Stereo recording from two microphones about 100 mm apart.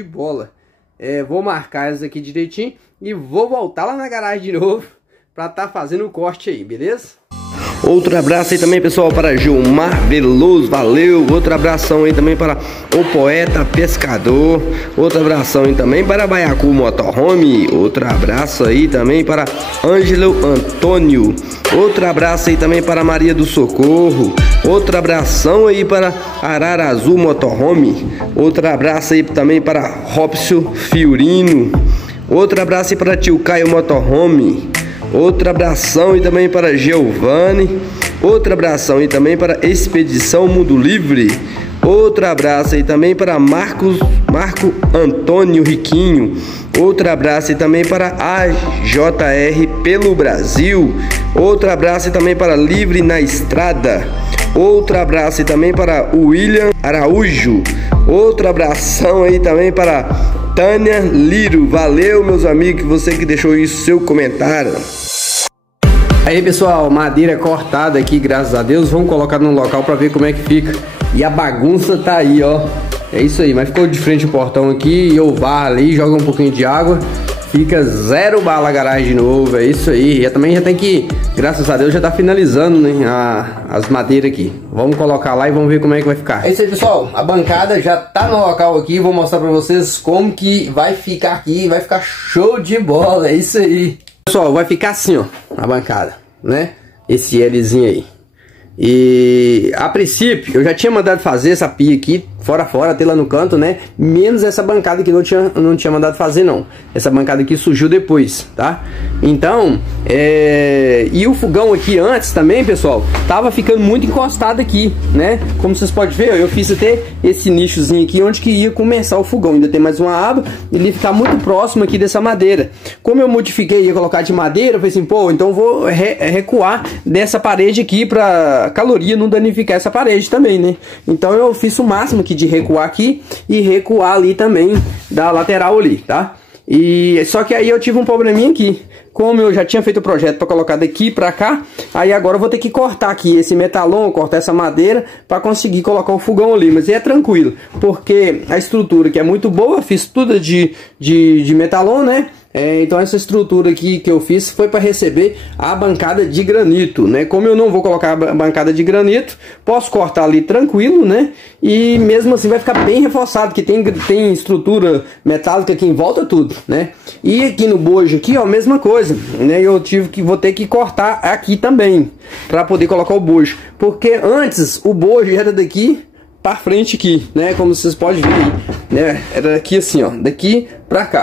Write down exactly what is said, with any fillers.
de bola. É, vou marcar essa aqui direitinho e vou voltar lá na garagem de novo para estar tá fazendo o corte aí, beleza? Outro abraço aí também, pessoal, para Gilmar Veloso, valeu. Outro abração aí também para o Poeta Pescador. Outro abração aí também para Baiacu Motorhome. Outro abraço aí também para Ângelo Antônio. Outro abraço aí também para Maria do Socorro. Outro abração aí para Arara Azul Motorhome. Outro abraço aí também para Robson Fiorino. Outro abraço aí para Tio Caio Motorhome. Outro abração e também para Giovanni. Outro abração e também para Expedição Mundo Livre. Outro abraço e também para Marcos, Marco Antônio Riquinho. Outro abraço e também para A J R pelo Brasil. Outro abraço e também para Livre na Estrada. Outro abraço e também para William Araújo. Outro abração aí também para Tânia Liro. Valeu, meus amigos, você que deixou isso, seu comentário. Aí, pessoal, madeira cortada aqui, graças a Deus. Vamos colocar no local para ver como é que fica. E a bagunça tá aí, ó. É isso aí, mas ficou de frente o portão aqui. Eu varro ali, joga um pouquinho de água. Fica zero bala a garagem de novo. É isso aí. E também já tem que, graças a Deus, já tá finalizando, né, a, as madeiras aqui. Vamos colocar lá e vamos ver como é que vai ficar. É isso aí, pessoal. A bancada já tá no local aqui. Vou mostrar pra vocês como que vai ficar aqui. Vai ficar show de bola. É isso aí. Pessoal, vai ficar assim, ó, a bancada, né? Esse Lzinho aí. E a princípio eu já tinha mandado fazer essa pia aqui fora fora, até lá no canto, né? Menos essa bancada que não tinha, não tinha mandado fazer, não. Essa bancada aqui surgiu depois, tá? Então, é... e o fogão aqui antes também, pessoal, tava ficando muito encostado aqui, né? Como vocês podem ver, eu fiz até esse nichozinho aqui onde que ia começar o fogão. Ainda tem mais uma aba, ele ia ficar muito próximo aqui dessa madeira. Como eu modifiquei e ia colocar de madeira, eu falei assim, pô, então vou re recuar dessa parede aqui pra caloria não danificar essa parede também, né? Então eu fiz o máximo aqui de recuar aqui e recuar ali também da lateral ali, tá? E só que aí eu tive um probleminha aqui. Como eu já tinha feito o projeto para colocar daqui para cá, aí agora eu vou ter que cortar aqui esse metalon, cortar essa madeira para conseguir colocar o fogão ali. Mas é tranquilo, porque a estrutura que é muito boa, fiz tudo de, de, de metalon, né? É, então essa estrutura aqui que eu fiz foi para receber a bancada de granito, né? Como eu não vou colocar a bancada de granito, posso cortar ali tranquilo, né? E mesmo assim vai ficar bem reforçado, que tem, tem estrutura metálica aqui em volta tudo, né? E aqui no bojo aqui, ó, mesma coisa, né? Eu tive que vou ter que cortar aqui também para poder colocar o bojo, porque antes o bojo era daqui para frente aqui, né? Como vocês podem ver aí, né? Era aqui assim, ó, daqui para cá.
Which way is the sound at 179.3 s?
5° left (ahead or behind).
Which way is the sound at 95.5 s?
40° left (ahead or behind).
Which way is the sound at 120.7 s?
50° left (ahead or behind).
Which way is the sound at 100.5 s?
Centre (ahead or behind).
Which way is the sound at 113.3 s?
5° left (ahead or behind).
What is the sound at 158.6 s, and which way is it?
Speech, 5° left (ahead or behind).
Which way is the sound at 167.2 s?
30° left (ahead or behind).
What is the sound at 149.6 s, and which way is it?
Speech, centre (ahead or behind).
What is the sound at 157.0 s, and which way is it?
Speech, 10° left (ahead or behind).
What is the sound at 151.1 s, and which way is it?
Speech, 20° left (ahead or behind).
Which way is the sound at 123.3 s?
20° left (ahead or behind).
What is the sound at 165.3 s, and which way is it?
Speech, 40° left (ahead or behind).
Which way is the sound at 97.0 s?
20° left (ahead or behind).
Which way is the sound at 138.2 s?
25° left (ahead or behind).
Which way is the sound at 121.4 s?
15° left (ahead or behind).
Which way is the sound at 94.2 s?
Centre (ahead or behind).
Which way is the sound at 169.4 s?
20° left (ahead or behind).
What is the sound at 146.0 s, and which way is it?
Speech, 20° left (ahead or behind).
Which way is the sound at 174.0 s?
25° left (ahead or behind).